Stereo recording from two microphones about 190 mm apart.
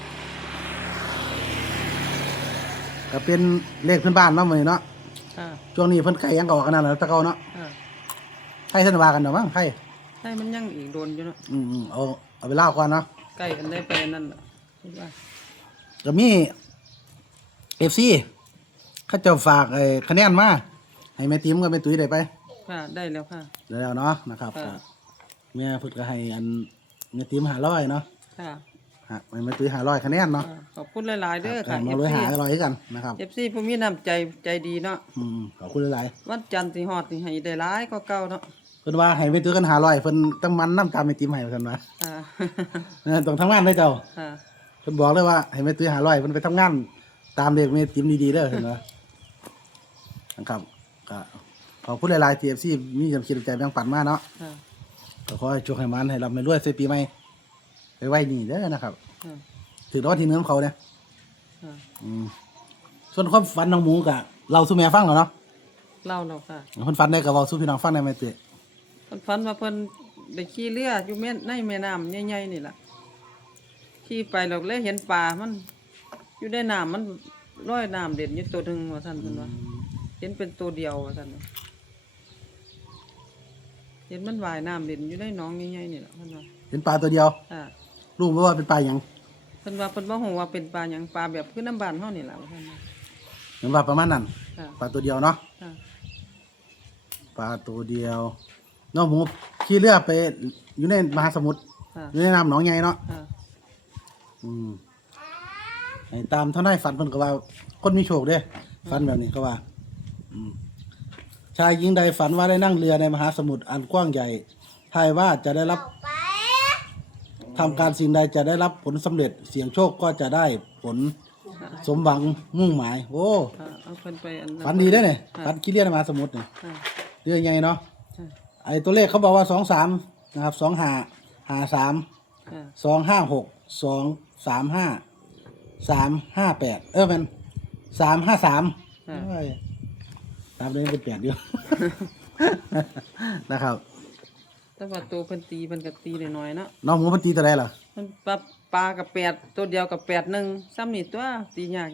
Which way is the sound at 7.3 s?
40° right (ahead or behind).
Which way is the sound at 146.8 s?
20° left (ahead or behind).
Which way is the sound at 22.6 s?
5° left (ahead or behind).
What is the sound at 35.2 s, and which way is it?
Speech, 25° left (ahead or behind).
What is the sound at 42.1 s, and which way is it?
Speech, 5° left (ahead or behind).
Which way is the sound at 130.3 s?
25° left (ahead or behind).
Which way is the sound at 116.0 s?
5° left (ahead or behind).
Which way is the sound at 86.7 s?
20° left (ahead or behind).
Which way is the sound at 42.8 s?
20° left (ahead or behind).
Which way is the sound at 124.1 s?
Centre (ahead or behind).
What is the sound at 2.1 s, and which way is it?
Vehicle, 60° right (ahead or behind).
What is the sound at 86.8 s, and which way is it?
Speech, 20° left (ahead or behind).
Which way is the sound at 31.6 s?
25° left (ahead or behind).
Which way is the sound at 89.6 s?
5° left (ahead or behind).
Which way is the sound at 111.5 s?
30° left (ahead or behind).